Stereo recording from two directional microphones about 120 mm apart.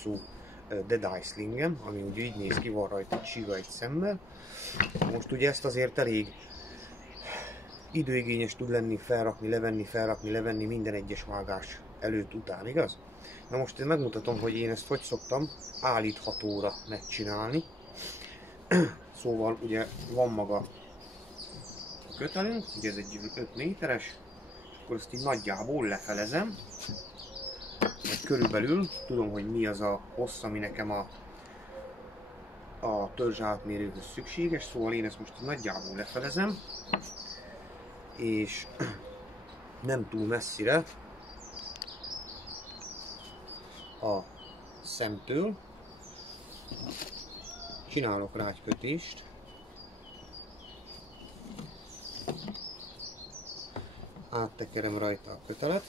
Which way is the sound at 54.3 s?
55° right (ahead or behind).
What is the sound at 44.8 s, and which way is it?
Speech, 55° right (ahead or behind).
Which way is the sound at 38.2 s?
20° right (ahead or behind).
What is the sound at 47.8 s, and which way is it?
Speech, 60° right (ahead or behind).